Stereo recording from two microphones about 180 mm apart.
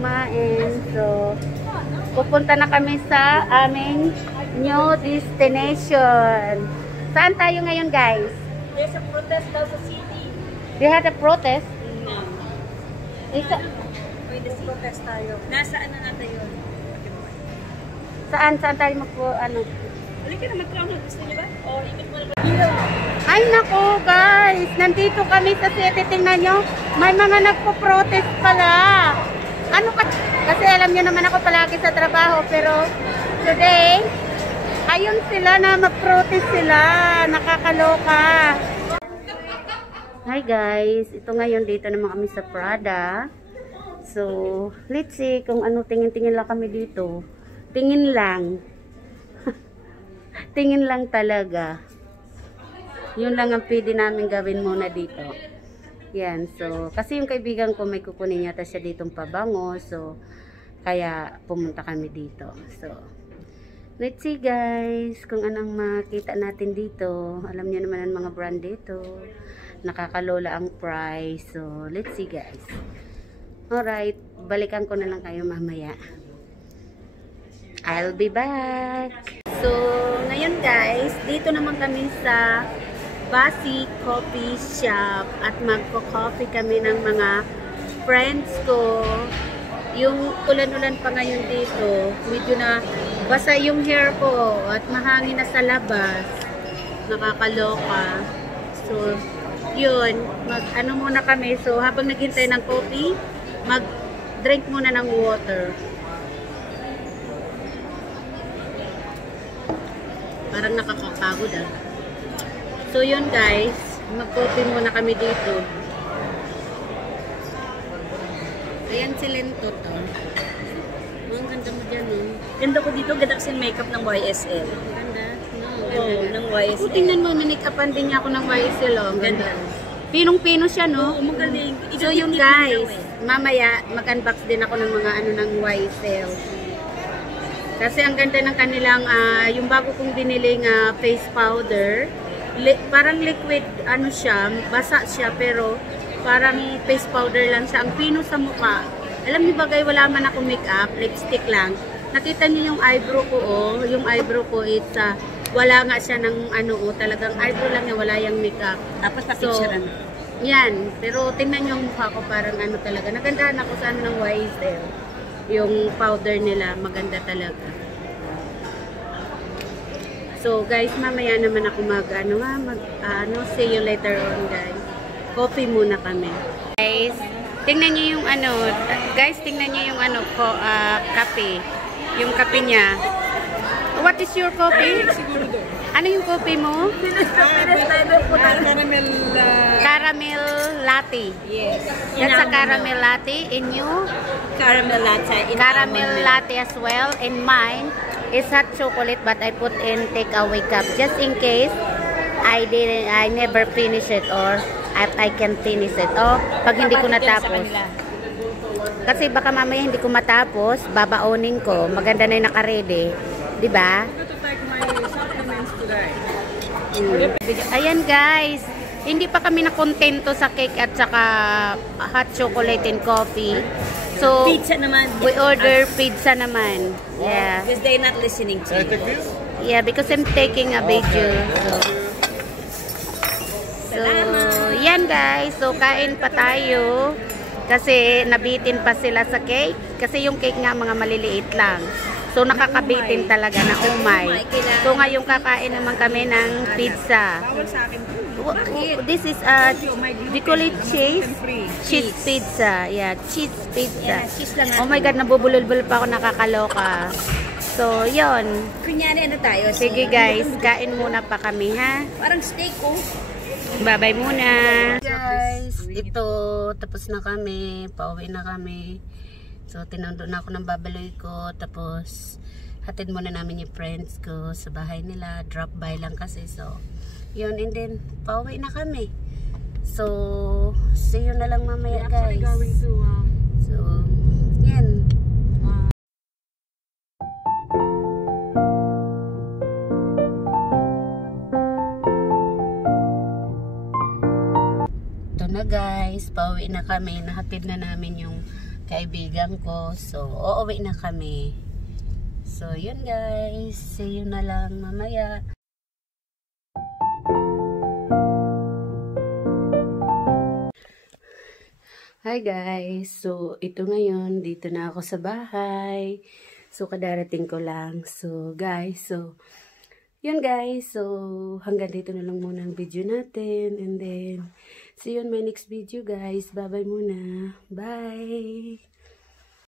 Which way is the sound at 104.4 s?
Centre (ahead or behind).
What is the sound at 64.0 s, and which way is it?
A woman's voice, centre (ahead or behind).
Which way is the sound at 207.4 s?
25° left (ahead or behind).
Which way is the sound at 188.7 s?
40° right (ahead or behind).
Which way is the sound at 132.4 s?
5° right (ahead or behind).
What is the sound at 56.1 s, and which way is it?
Speech, 10° right (ahead or behind).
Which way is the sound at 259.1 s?
50° left (ahead or behind).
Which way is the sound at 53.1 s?
5° right (ahead or behind).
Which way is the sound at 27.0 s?
5° right (ahead or behind).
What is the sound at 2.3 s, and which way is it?
A woman's voice, centre (ahead or behind).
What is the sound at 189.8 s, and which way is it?
Music, 5° right (ahead or behind).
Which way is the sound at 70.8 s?
5° left (ahead or behind).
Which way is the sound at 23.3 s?
Centre (ahead or behind).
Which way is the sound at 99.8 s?
5° left (ahead or behind).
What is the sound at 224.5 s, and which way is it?
A woman's voice, 70° left (ahead or behind).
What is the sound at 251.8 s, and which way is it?
A woman's voice, centre (ahead or behind).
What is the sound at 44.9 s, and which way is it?
A woman's voice, 5° right (ahead or behind).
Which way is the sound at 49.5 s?
10° right (ahead or behind).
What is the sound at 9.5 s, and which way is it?
A woman's voice, 20° left (ahead or behind).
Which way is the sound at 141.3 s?
Centre (ahead or behind).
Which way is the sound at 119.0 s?
50° right (ahead or behind).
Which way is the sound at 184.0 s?
5° right (ahead or behind).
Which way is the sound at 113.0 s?
5° left (ahead or behind).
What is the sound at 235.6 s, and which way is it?
A woman's voice, centre (ahead or behind).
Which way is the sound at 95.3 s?
5° left (ahead or behind).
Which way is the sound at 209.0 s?
10° left (ahead or behind).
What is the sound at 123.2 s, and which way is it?
A woman's voice, centre (ahead or behind).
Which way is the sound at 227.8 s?
55° left (ahead or behind).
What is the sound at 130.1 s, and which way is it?
A woman's voice, 5° left (ahead or behind).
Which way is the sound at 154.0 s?
5° right (ahead or behind).